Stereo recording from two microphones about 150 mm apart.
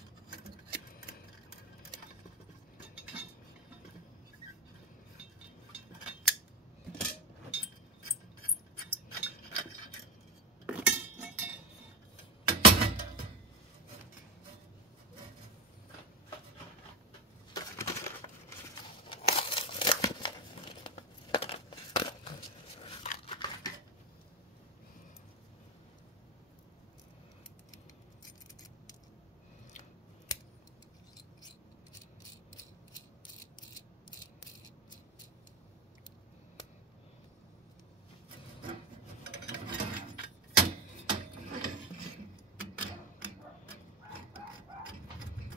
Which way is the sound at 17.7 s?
20° left (ahead or behind).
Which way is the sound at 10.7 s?
5° right (ahead or behind).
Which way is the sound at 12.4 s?
35° right (ahead or behind).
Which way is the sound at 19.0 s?
35° left (ahead or behind).